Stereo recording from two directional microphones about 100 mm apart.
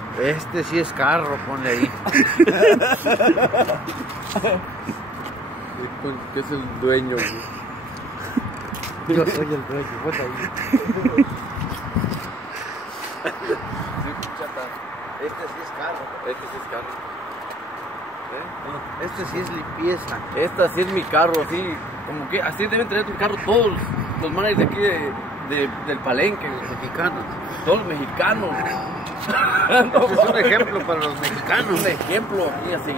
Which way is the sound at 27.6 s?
20° left (ahead or behind).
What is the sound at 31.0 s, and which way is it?
Speech, centre (ahead or behind).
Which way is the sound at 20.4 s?
20° left (ahead or behind).